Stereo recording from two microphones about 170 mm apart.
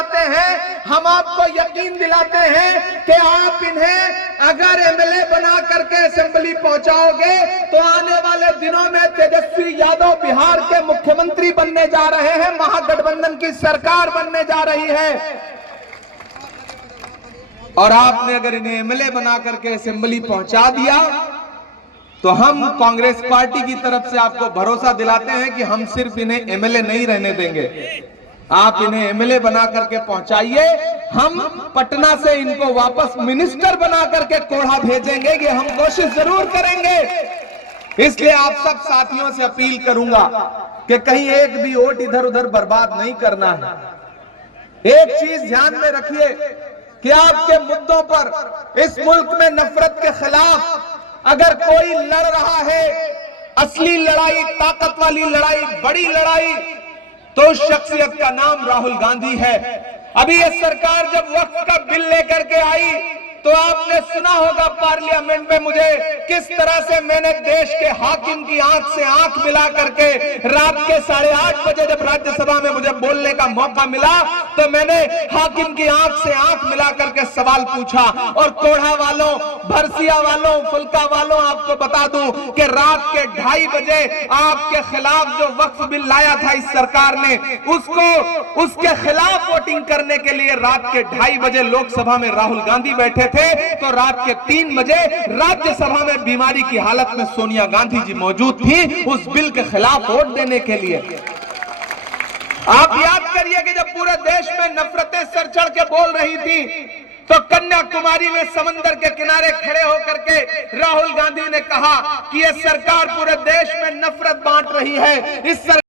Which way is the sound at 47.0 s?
45° left (ahead or behind).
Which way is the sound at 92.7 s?
45° left (ahead or behind).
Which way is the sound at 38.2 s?
45° left (ahead or behind).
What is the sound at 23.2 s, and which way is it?
A man's voice, 40° left (ahead or behind).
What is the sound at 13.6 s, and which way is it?
A man's voice, 10° left (ahead or behind).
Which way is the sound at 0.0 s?
15° right (ahead or behind).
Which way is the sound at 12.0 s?
30° right (ahead or behind).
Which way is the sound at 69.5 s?
45° left (ahead or behind).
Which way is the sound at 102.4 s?
45° left (ahead or behind).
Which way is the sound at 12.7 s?
15° right (ahead or behind).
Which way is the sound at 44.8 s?
40° left (ahead or behind).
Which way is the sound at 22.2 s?
45° left (ahead or behind).